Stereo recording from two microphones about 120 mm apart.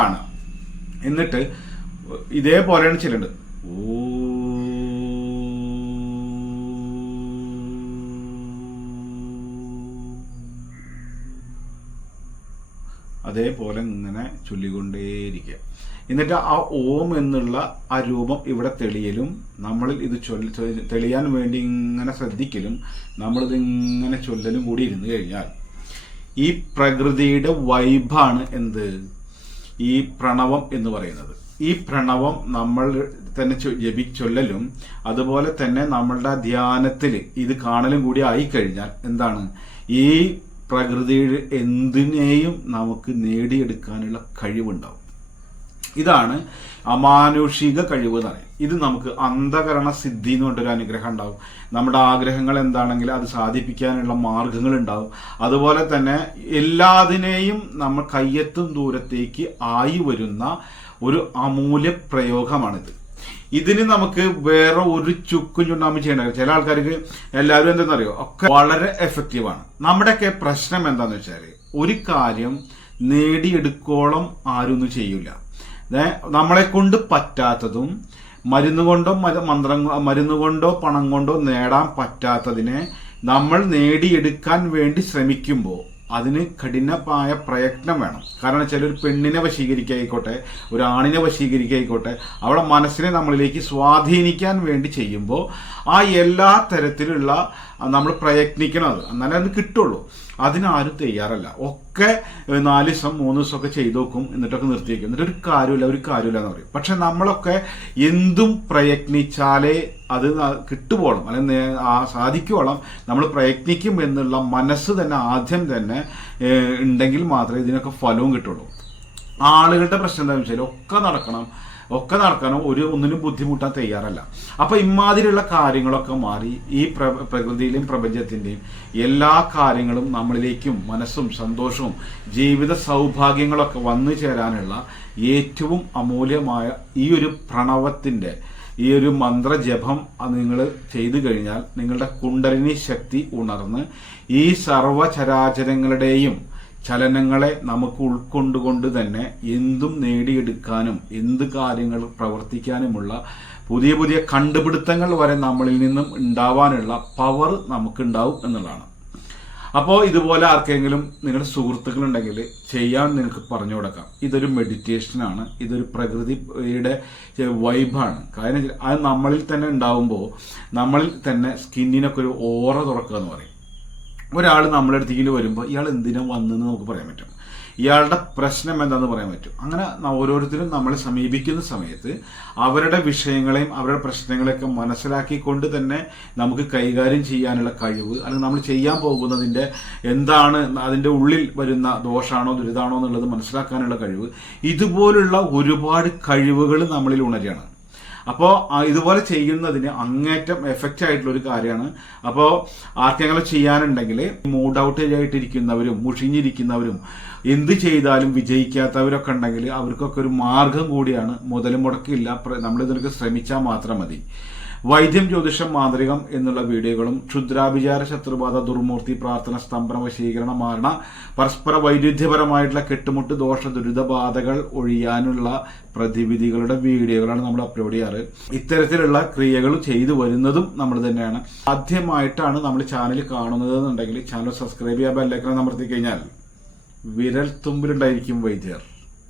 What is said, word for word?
ആണ്. എന്നിട്ട് ഇതേപോലെയാണ് ചെല്ലേണ്ടത്. ഓ അതേപോലെ ഇങ്ങനെ ചൊല്ലിക്കൊണ്ടേയിരിക്കുക. എന്നിട്ട് ആ ഓം എന്നുള്ള ആ രൂപം ഇവിടെ തെളിയലും നമ്മളിൽ ഇത് ചൊല്ലി തെളിയാൻ വേണ്ടി ഇങ്ങനെ ശ്രദ്ധിക്കലും നമ്മളിത് ഇങ്ങനെ ചൊല്ലലും കൂടി ഇരുന്ന് കഴിഞ്ഞാൽ ഈ പ്രകൃതിയുടെ വൈബാണ് എന്ത് ഈ പ്രണവം എന്ന് പറയുന്നത്. ഈ പ്രണവം നമ്മൾ തന്നെ ജപി ചൊല്ലലും അതുപോലെ തന്നെ നമ്മളുടെ ധ്യാനത്തിൽ ഇത് കാണലും കൂടി ആയിക്കഴിഞ്ഞാൽ എന്താണ് ഈ പ്രകൃതിയുടെ എന്തിനേയും നമുക്ക് നേടിയെടുക്കാനുള്ള കഴിവുണ്ടാവും. ഇതാണ് അമാനുഷിക കഴിവ് എന്ന് പറയുന്നത്. ഇത് നമുക്ക് അന്ധകരണ സിദ്ധി എന്ന് പറഞ്ഞൊരു അനുഗ്രഹം ഉണ്ടാവും. നമ്മുടെ ആഗ്രഹങ്ങൾ എന്താണെങ്കിൽ അത് സാധിപ്പിക്കാനുള്ള മാർഗങ്ങൾ ഉണ്ടാവും. അതുപോലെ തന്നെ എല്ലാതിനെയും നമ്മൾ കയ്യെത്തും ദൂരത്തേക്ക് ആയി വരുന്ന ഒരു അമൂല്യ പ്രയോഗമാണിത്. ഇതിന് നമുക്ക് വേറെ ഒരു ചുക്കും ചുണ്ടാകുമ്പോൾ ചെയ്യേണ്ട. ചില ആൾക്കാർക്ക് എല്ലാവരും എന്തെന്നറിയോ ഒക്കെ വളരെ എഫക്റ്റീവാണ്. നമ്മുടെയൊക്കെ പ്രശ്നം എന്താണെന്ന് വെച്ചാൽ ഒരു കാര്യം നേടിയെടുക്കോളം ആരൊന്നും ചെയ്യില്ല. നമ്മളെ കൊണ്ട് പറ്റാത്തതും മരുന്ന് കൊണ്ടോ മന്ത്രം മരുന്ന് കൊണ്ടോ പണം കൊണ്ടോ നേടാൻ പറ്റാത്തതിനെ നമ്മൾ നേടിയെടുക്കാൻ വേണ്ടി ശ്രമിക്കുമ്പോൾ അതിന് കഠിനമായ പ്രയത്നം വേണം. കാരണം വെച്ചാൽ ഒരു പെണ്ണിനെ വശീകരിക്കായിക്കോട്ടെ, ഒരു ആണിനെ വശീകരിക്കായിക്കോട്ടെ, അവിടെ മനസ്സിനെ നമ്മളിലേക്ക് സ്വാധീനിക്കാൻ വേണ്ടി ചെയ്യുമ്പോൾ ആ എല്ലാ തരത്തിലുള്ള നമ്മൾ പ്രയത്നിക്കണം. എന്നാലേ അത് കിട്ടുള്ളൂ. അതിനാരും തയ്യാറല്ല. ഒക്കെ നാല് ദിവസം മൂന്ന് ദിവസമൊക്കെ ചെയ്തു നോക്കും, എന്നിട്ടൊക്കെ നിർത്തി വയ്ക്കും, എന്നിട്ട് ഒരു കാര്യമില്ല ഒരു കാര്യമില്ല എന്ന് പറയും. പക്ഷെ നമ്മളൊക്കെ എന്തും പ്രയത്നിച്ചാലേ അത് കിട്ടുവോളം അല്ലെങ്കിൽ സാധിക്കുവോളം നമ്മൾ പ്രയത്നിക്കും എന്നുള്ള മനസ്സ് തന്നെ ആദ്യം തന്നെ ഉണ്ടെങ്കിൽ മാത്രമേ ഇതിനൊക്കെ ഫലവും കിട്ടുള്ളൂ. ആളുകളുടെ പ്രശ്നം എന്താണെന്ന് വെച്ചാൽ ഒക്കെ നടക്കണം ഒക്കെ നടക്കാനോ ഒരു ഒന്നിനും ബുദ്ധിമുട്ടാൻ തയ്യാറല്ല. അപ്പൊ ഇമാതിരിയുള്ള കാര്യങ്ങളൊക്കെ മാറി ഈ പ്ര പ്രകൃതിയിലെയും പ്രപഞ്ചത്തിന്റെയും എല്ലാ കാര്യങ്ങളും നമ്മളിലേക്കും മനസ്സും സന്തോഷവും ജീവിത സൗഭാഗ്യങ്ങളൊക്കെ വന്നു ചേരാനുള്ള ഏറ്റവും അമൂല്യമായ ഈ ഒരു പ്രണവത്തിന്റെ ഈ ഒരു മന്ത്രജപം നിങ്ങൾ ചെയ്തു കഴിഞ്ഞാൽ നിങ്ങളുടെ കുണ്ടലിനി ശക്തി ഉണർന്ന് ഈ സർവചരാചരങ്ങളുടെയും ചലനങ്ങളെ നമുക്ക് ഉൾക്കൊണ്ടുകൊണ്ട് തന്നെ എന്തും നേടിയെടുക്കാനും എന്ത് കാര്യങ്ങൾ പ്രവർത്തിക്കാനുമുള്ള പുതിയ പുതിയ കണ്ടുപിടുത്തങ്ങൾ വരെ നമ്മളിൽ നിന്നും ഉണ്ടാവാനുള്ള പവർ നമുക്കുണ്ടാവും എന്നുള്ളതാണ്. അപ്പോൾ ഇതുപോലെ ആർക്കെങ്കിലും നിങ്ങളുടെ സുഹൃത്തുക്കളുണ്ടെങ്കിൽ ചെയ്യാൻ നിങ്ങൾക്ക് പറഞ്ഞു കൊടുക്കാം. ഇതൊരു മെഡിറ്റേഷനാണ്, ഇതൊരു പ്രകൃതിയുടെ വൈബാണ്. കാരണം അത് നമ്മളിൽ തന്നെ ഉണ്ടാവുമ്പോൾ നമ്മളിൽ തന്നെ സ്കിന്നിനൊക്കെ ഒരു ഓറ തുറക്കുക എന്ന് പറയും. ഒരാൾ നമ്മുടെ അടുത്തേക്ക് വരുമ്പോൾ ഇയാൾ എന്തിനാ വന്നെന്ന് നമുക്ക് പറയാൻ പറ്റും, ഇയാളുടെ പ്രശ്നം എന്താണെന്ന് പറയാൻ പറ്റും. അങ്ങനെ ഓരോരുത്തരും നമ്മളെ സമീപിക്കുന്ന സമയത്ത് അവരുടെ വിഷയങ്ങളെയും അവരുടെ പ്രശ്നങ്ങളെയൊക്കെ മനസ്സിലാക്കിക്കൊണ്ട് തന്നെ നമുക്ക് കൈകാര്യം ചെയ്യാനുള്ള കഴിവ്, അല്ലെങ്കിൽ നമ്മൾ ചെയ്യാൻ പോകുന്നതിൻ്റെ എന്താണ് അതിൻ്റെ ഉള്ളിൽ വരുന്ന ദോഷമാണോ ദുരിതാണോ എന്നുള്ളത് മനസ്സിലാക്കാനുള്ള കഴിവ്, ഇതുപോലുള്ള ഒരുപാട് കഴിവുകൾ നമ്മളിൽ ഉണരുകയാണ്. അപ്പോൾ ഇതുപോലെ ചെയ്യുന്നതിന് അങ്ങേറ്റം എഫക്റ്റ് ആയിട്ടുള്ള ഒരു കാര്യമാണ്. അപ്പോൾ ആർക്കെങ്കിലും ചെയ്യാനുണ്ടെങ്കിൽ മൂഡ് ഔട്ടേജ് ആയിട്ടിരിക്കുന്നവരും മുഷിഞ്ഞിരിക്കുന്നവരും എന്ത് ചെയ്താലും വിജയിക്കാത്തവരൊക്കെ ഉണ്ടെങ്കിൽ അവർക്കൊക്കെ ഒരു മാർഗം കൂടിയാണ്. മുതൽ മുടക്കില്ല, നമ്മളിതിനൊക്കെ ശ്രമിച്ചാൽ മാത്രം മതി. വൈദ്യം ജ്യോതിഷം മാന്ത്രികം എന്നുള്ള വീഡിയോകളും ക്ഷുദ്രാഭിചാര ശത്രുബാധ ദുർമൂർത്തി പ്രാർത്ഥന സ്തംഭന വശീകരണ മാരണ പരസ്പര വൈരുദ്ധ്യപരമായിട്ടുള്ള കെട്ടുമുട്ട് ദോഷ ദുരിതബാധകൾ ഒഴിയാനുള്ള പ്രതിവിധികളുടെ വീഡിയോകളാണ് നമ്മൾ അപ്ലോഡ് ചെയ്യാറ്. ഇത്തരത്തിലുള്ള ക്രിയകൾ ചെയ്തു വരുന്നതും നമ്മൾ തന്നെയാണ്. ആദ്യമായിട്ടാണ് നമ്മൾ ചാനൽ കാണുന്നത് എന്നുണ്ടെങ്കിൽ ചാനൽ സബ്സ്ക്രൈബ് ചെയ്യാൻ ബെല്ലൈക്കൺ അമർത്തി കഴിഞ്ഞാൽ വിരൽ തുമ്പിലുണ്ടായിരിക്കും വൈദ്യർ.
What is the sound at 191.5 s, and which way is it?
Speech, 15° left (ahead or behind).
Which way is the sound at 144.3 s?
10° left (ahead or behind).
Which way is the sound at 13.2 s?
10° left (ahead or behind).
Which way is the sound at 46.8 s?
15° left (ahead or behind).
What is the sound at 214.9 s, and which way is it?
Speech, 15° left (ahead or behind).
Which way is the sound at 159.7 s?
15° left (ahead or behind).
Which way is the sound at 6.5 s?
5° left (ahead or behind).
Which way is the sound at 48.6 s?
10° left (ahead or behind).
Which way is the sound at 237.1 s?
15° left (ahead or behind).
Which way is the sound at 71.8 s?
10° left (ahead or behind).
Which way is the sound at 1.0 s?
10° left (ahead or behind).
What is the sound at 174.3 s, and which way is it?
A man's voice, 10° left (ahead or behind).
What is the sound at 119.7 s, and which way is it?
Speech, 15° left (ahead or behind).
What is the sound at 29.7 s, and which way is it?
Speech, 5° left (ahead or behind).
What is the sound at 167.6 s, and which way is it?
A man's voice, 15° left (ahead or behind).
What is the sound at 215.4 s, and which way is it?
Speech, 15° left (ahead or behind).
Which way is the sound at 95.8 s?
10° left (ahead or behind).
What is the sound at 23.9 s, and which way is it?
Speech, 10° left (ahead or behind).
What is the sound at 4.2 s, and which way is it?
Mantra, 5° left (ahead or behind).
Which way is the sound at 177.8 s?
10° left (ahead or behind).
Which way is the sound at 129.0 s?
10° left (ahead or behind).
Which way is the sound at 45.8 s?
15° left (ahead or behind).